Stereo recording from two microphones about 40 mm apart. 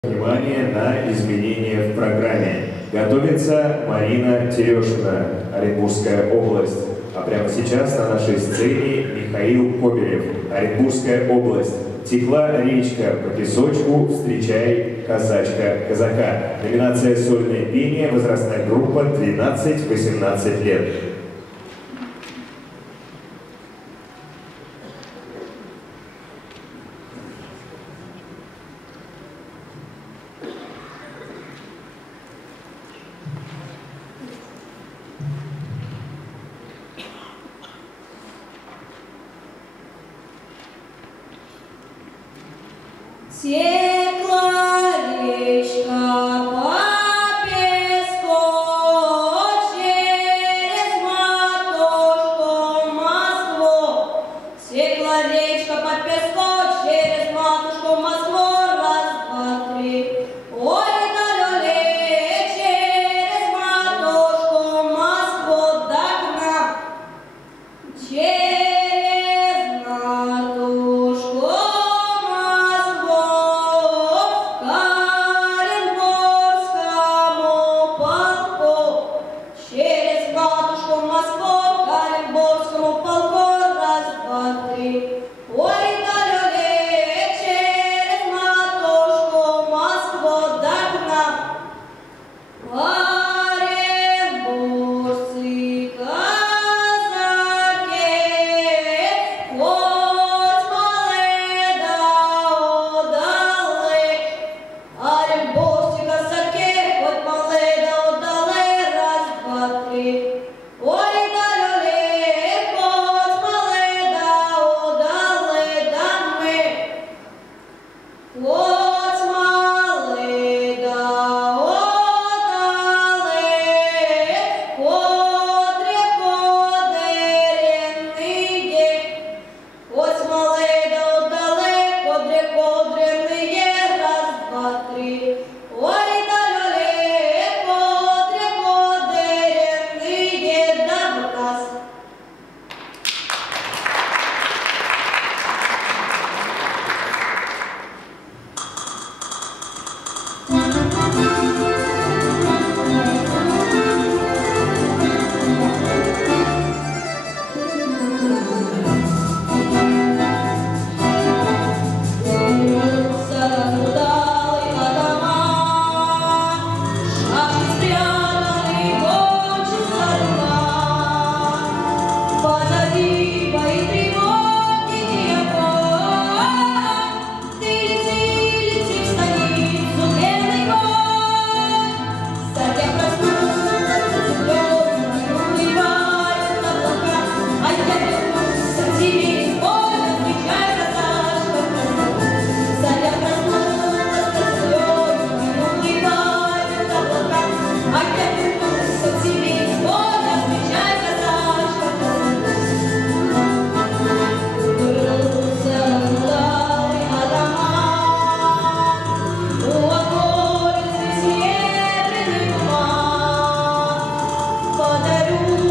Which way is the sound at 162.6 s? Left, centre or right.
Centre.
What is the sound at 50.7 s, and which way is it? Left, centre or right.
Music, centre.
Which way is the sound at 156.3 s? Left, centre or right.
Centre.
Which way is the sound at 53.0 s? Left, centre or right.
Centre.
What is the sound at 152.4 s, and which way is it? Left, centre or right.
Music, centre.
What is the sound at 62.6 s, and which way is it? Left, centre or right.
Singing, centre.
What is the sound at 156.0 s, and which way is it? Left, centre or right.
Music, centre.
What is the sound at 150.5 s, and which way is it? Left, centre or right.
Music, centre.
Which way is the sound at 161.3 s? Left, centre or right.
Centre.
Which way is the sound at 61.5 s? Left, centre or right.
Left.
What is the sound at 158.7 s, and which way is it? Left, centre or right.
Music, centre.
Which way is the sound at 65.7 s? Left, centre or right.
Centre.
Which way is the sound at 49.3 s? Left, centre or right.
Left.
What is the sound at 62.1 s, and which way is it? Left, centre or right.
Child singing, centre.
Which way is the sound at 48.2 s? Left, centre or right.
Left.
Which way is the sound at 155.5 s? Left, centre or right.
Centre.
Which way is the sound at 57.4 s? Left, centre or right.
Centre.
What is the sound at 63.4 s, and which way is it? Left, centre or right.
Music, left.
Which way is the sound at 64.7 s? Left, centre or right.
Centre.